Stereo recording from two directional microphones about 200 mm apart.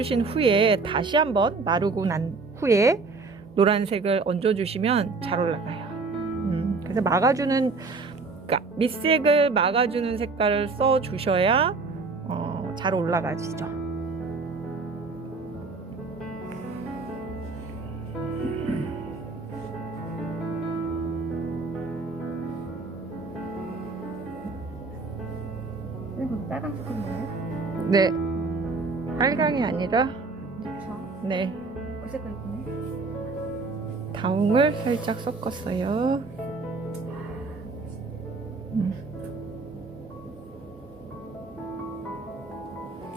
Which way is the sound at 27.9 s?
20° right (ahead or behind).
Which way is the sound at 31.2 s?
25° right (ahead or behind).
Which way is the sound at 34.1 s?
25° right (ahead or behind).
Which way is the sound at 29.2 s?
20° right (ahead or behind).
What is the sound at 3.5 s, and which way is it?
Speech, 30° right (ahead or behind).